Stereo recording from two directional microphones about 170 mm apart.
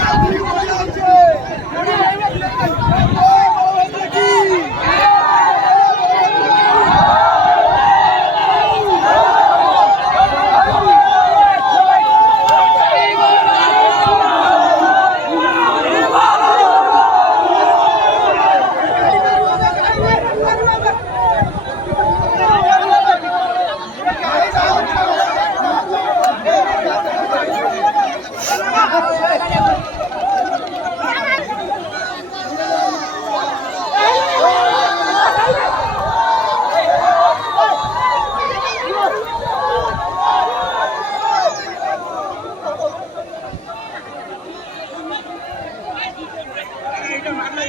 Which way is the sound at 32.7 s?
10° left (ahead or behind).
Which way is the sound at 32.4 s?
35° left (ahead or behind).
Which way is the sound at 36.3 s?
Centre (ahead or behind).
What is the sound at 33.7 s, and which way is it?
Chatter, 10° left (ahead or behind).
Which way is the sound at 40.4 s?
5° right (ahead or behind).